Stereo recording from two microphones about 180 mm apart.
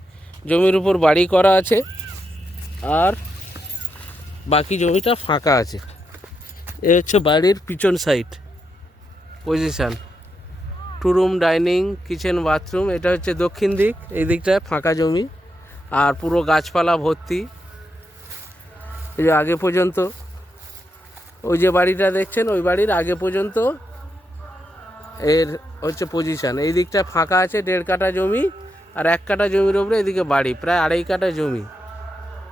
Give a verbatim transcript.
জমির উপর বাড়ি করা আছে আর বাকি জমিটা ফাঁকা আছে। এ হচ্ছে বাড়ির পিছন side position, two room, dining, kitchen, bathroom. এটা হচ্ছে দক্ষিণ দিক, এই দিকটা ফাঁকা জমি আর পুরো গাছপালা ভর্তি। এই যে আগে পর্যন্ত ওই যে বাড়িটা দেখছেন, ওই বাড়ির আগে পর্যন্ত এর হচ্ছে পজিশান। এই দিকটা ফাঁকা আছে দেড় কাঠা জমি আর এক কাঠা জমির উপরে এদিকে বাড়ি, প্রায় আড়াই কাঠা জমি।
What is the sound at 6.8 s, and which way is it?
Speech, 45° left (ahead or behind).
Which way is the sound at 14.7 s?
15° left (ahead or behind).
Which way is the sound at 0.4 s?
5° left (ahead or behind).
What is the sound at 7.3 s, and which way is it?
Speech, 25° left (ahead or behind).